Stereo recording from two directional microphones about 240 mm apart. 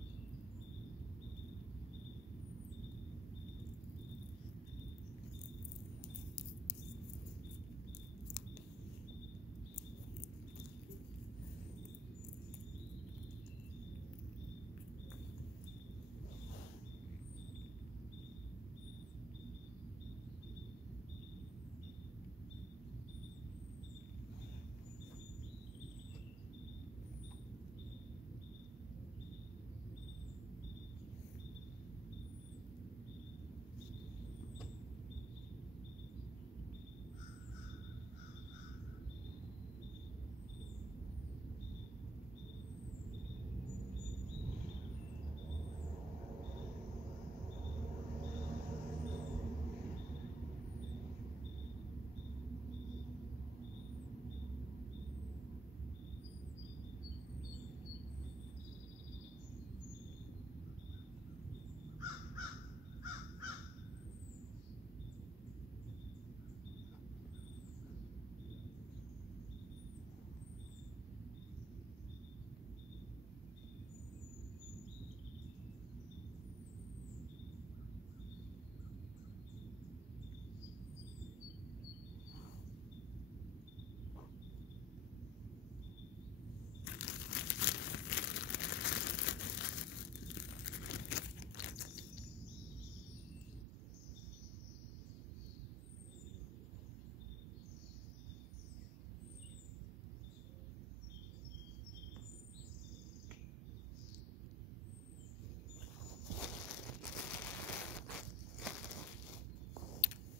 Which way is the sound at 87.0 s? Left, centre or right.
Left.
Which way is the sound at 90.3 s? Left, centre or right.
Left.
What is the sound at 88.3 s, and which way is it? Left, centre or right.
Crumpling, left.